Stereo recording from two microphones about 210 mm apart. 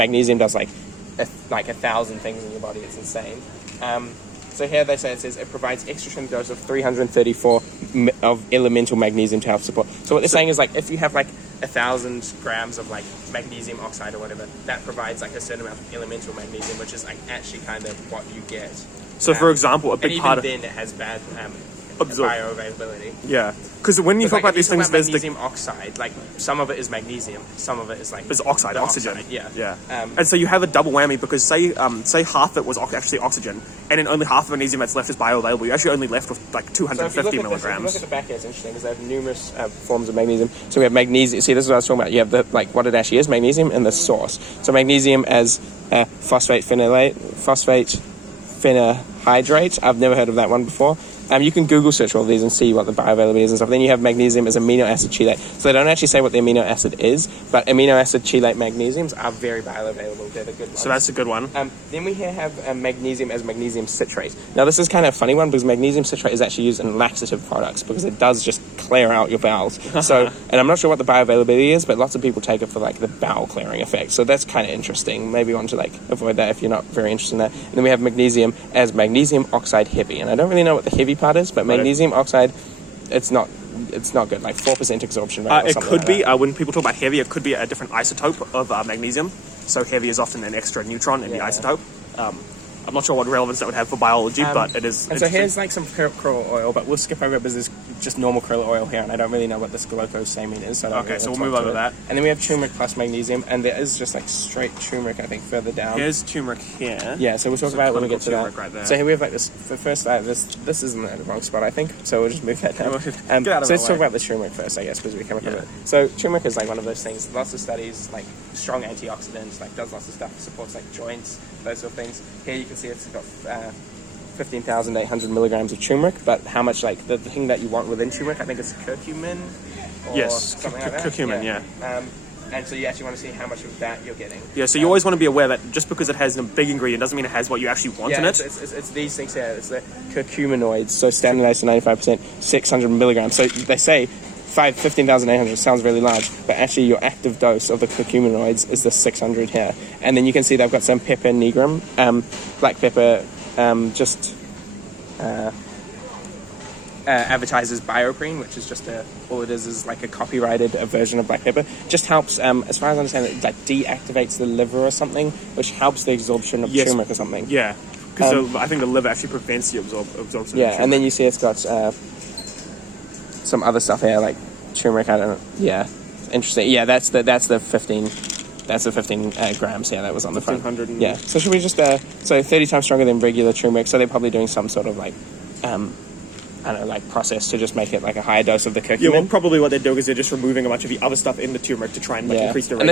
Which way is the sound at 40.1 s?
30° right (ahead or behind).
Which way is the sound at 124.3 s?
15° right (ahead or behind).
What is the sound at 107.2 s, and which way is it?
Speech, 35° right (ahead or behind).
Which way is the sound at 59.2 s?
5° right (ahead or behind).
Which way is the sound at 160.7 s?
35° right (ahead or behind).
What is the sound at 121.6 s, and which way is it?
Speech, centre (ahead or behind).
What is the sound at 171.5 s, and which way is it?
Speech, 25° right (ahead or behind).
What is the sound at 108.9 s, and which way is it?
Speech, 40° right (ahead or behind).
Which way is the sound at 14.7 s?
Centre (ahead or behind).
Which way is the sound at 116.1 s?
20° right (ahead or behind).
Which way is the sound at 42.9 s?
30° right (ahead or behind).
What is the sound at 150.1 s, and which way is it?
Speech, 35° right (ahead or behind).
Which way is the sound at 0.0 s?
30° right (ahead or behind).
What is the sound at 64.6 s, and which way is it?
Speech, 30° right (ahead or behind).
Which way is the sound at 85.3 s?
Centre (ahead or behind).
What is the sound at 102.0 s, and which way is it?
Speech, 40° right (ahead or behind).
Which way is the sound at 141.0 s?
35° right (ahead or behind).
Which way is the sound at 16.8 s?
Centre (ahead or behind).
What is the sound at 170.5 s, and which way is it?
Speech, 25° right (ahead or behind).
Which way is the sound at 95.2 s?
50° right (ahead or behind).